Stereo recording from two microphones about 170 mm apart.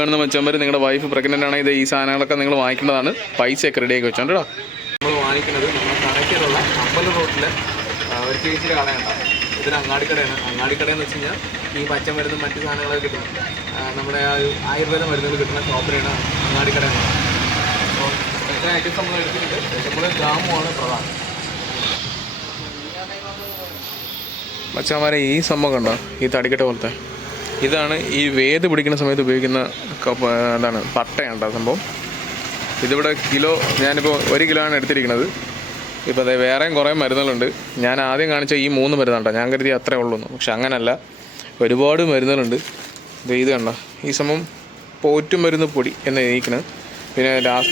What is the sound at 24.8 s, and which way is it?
A man's voice, 15° left (ahead or behind).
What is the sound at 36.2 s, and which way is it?
Speech, 5° right (ahead or behind).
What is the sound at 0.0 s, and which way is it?
A man's voice, 5° left (ahead or behind).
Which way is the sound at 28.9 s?
15° left (ahead or behind).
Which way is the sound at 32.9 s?
10° left (ahead or behind).